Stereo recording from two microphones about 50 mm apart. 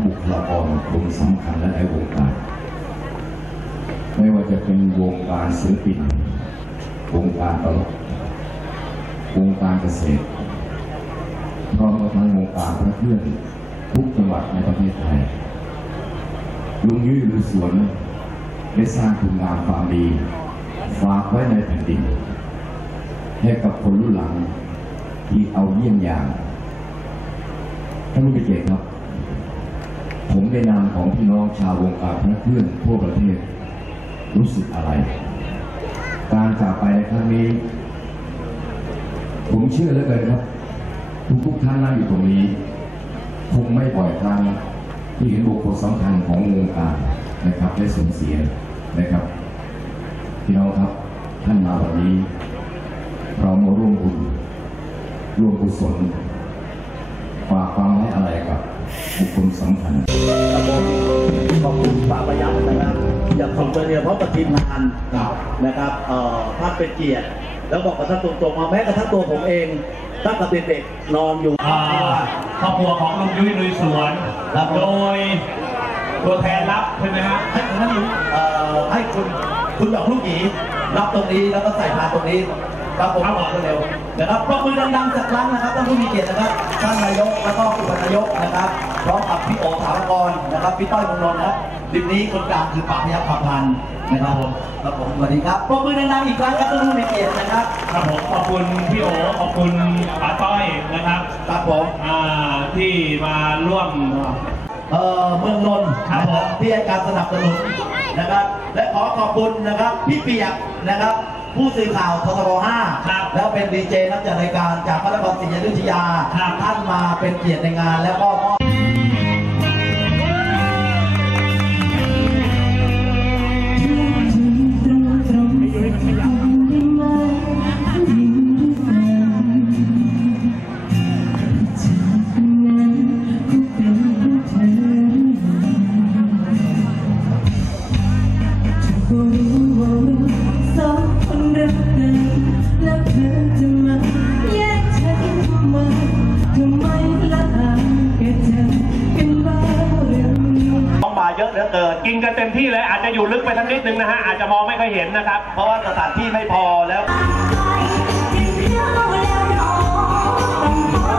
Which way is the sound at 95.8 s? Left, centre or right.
Centre.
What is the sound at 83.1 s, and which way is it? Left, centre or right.
A man's voice, centre.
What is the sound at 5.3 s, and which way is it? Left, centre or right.
A man's voice, centre.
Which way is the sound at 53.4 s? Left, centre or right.
Centre.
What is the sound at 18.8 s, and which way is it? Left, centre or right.
A man's voice, centre.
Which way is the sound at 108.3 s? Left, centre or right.
Centre.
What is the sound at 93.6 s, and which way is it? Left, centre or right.
A man's voice, centre.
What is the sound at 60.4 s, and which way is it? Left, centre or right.
Music, right.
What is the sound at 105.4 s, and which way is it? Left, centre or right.
A man's voice, centre.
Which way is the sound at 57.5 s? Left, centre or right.
Centre.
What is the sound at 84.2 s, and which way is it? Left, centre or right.
A man's voice, centre.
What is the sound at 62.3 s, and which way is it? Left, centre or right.
A man's voice, centre.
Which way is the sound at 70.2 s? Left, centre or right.
Centre.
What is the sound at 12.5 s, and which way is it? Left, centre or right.
A man's voice, centre.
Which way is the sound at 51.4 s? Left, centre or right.
Centre.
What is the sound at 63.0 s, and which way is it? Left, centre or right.
Speech, right.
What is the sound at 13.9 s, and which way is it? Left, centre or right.
A man's voice, centre.